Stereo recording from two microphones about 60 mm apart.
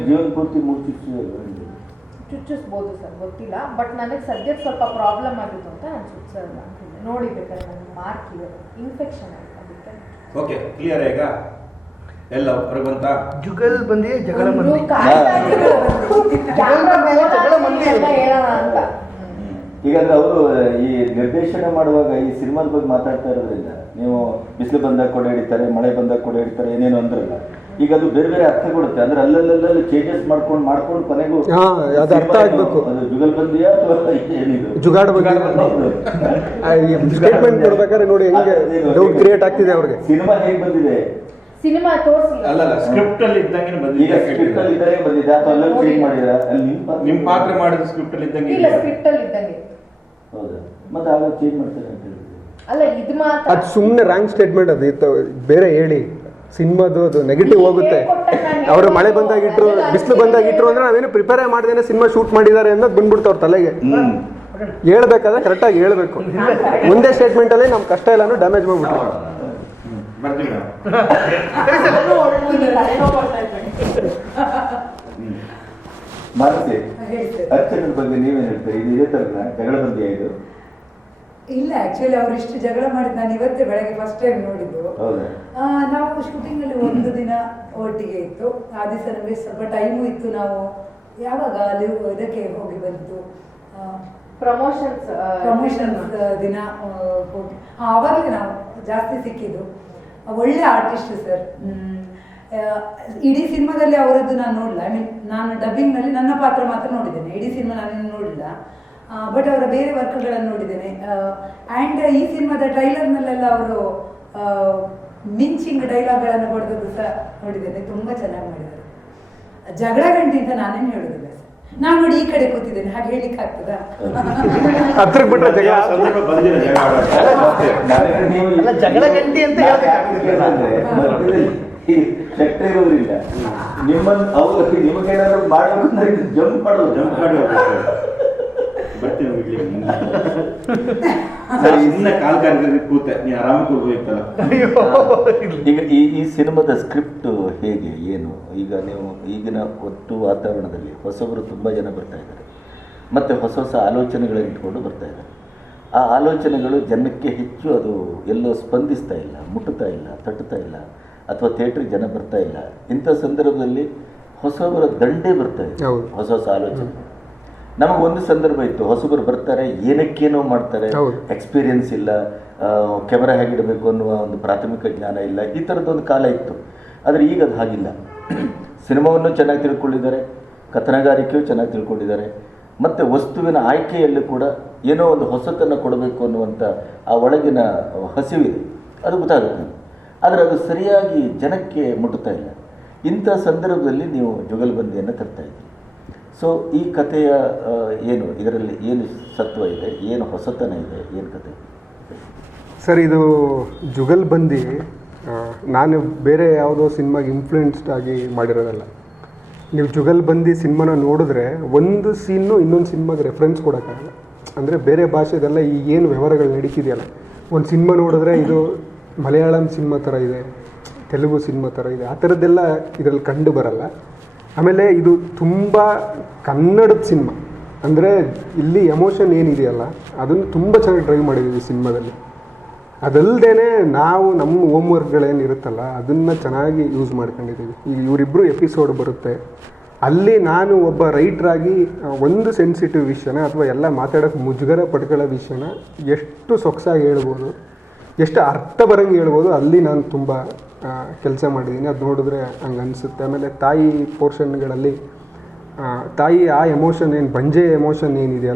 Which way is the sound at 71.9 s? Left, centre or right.
Centre.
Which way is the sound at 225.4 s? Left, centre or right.
Centre.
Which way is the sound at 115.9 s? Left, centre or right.
Centre.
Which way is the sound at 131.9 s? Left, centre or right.
Centre.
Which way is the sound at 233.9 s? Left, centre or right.
Right.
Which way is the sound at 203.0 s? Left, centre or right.
Right.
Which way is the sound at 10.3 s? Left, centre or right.
Centre.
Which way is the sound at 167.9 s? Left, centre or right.
Left.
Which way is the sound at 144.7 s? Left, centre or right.
Right.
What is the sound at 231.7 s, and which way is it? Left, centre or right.
Speech, centre.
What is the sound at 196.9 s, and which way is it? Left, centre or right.
Speech, centre.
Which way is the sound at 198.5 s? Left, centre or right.
Centre.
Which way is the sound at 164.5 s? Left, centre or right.
Left.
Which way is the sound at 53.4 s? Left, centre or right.
Right.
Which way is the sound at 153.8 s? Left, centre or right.
Centre.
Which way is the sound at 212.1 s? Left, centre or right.
Right.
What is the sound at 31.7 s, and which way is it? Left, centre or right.
A man's voice, right.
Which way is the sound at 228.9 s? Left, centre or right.
Right.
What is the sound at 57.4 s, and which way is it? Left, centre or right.
A man's voice, centre.